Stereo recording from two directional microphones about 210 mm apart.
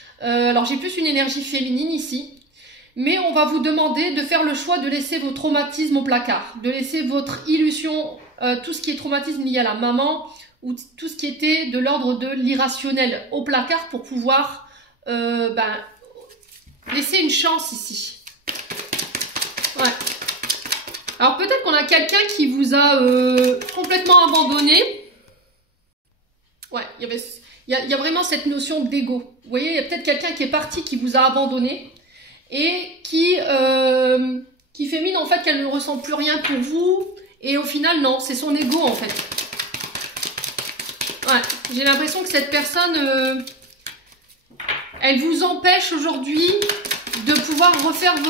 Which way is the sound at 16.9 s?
55° right (ahead or behind).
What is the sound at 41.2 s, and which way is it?
Speech, 50° right (ahead or behind).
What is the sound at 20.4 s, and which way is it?
Speech, 50° right (ahead or behind).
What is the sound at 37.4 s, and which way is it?
Speech, 55° right (ahead or behind).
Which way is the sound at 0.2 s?
55° right (ahead or behind).